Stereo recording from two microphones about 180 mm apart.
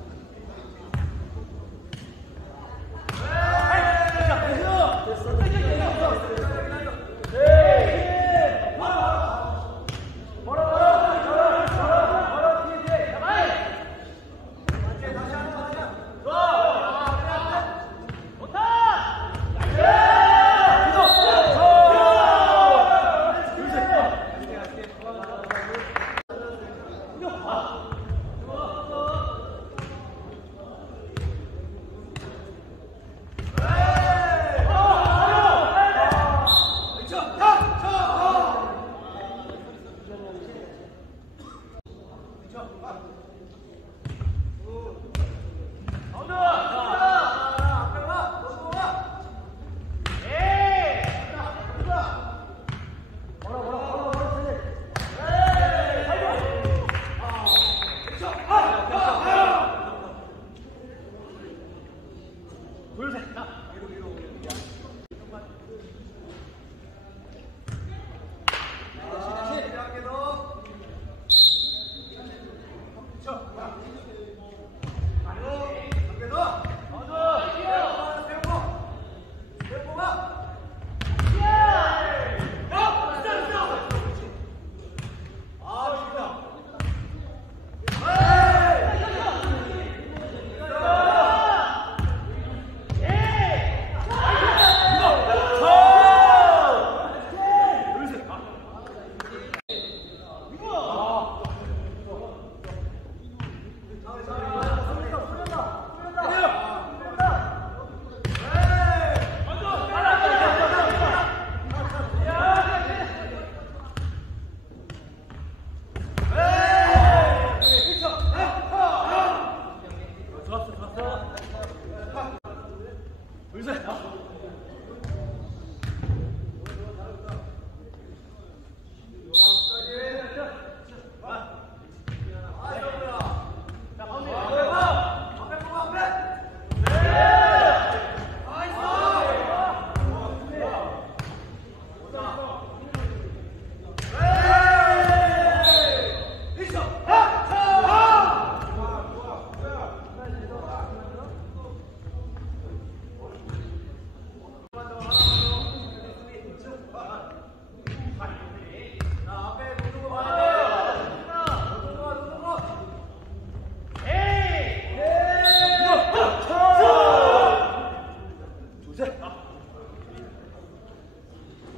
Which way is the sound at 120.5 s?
10° right (ahead or behind).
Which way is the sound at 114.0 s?
5° left (ahead or behind).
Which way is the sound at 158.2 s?
Centre (ahead or behind).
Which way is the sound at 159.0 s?
Centre (ahead or behind).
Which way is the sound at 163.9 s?
5° left (ahead or behind).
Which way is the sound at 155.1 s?
10° right (ahead or behind).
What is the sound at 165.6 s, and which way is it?
Battle cry, centre (ahead or behind).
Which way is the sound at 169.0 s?
Centre (ahead or behind).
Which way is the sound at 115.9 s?
5° left (ahead or behind).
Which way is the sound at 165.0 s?
15° left (ahead or behind).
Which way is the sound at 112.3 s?
Centre (ahead or behind).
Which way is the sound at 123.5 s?
5° right (ahead or behind).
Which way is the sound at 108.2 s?
Centre (ahead or behind).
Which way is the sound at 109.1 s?
Centre (ahead or behind).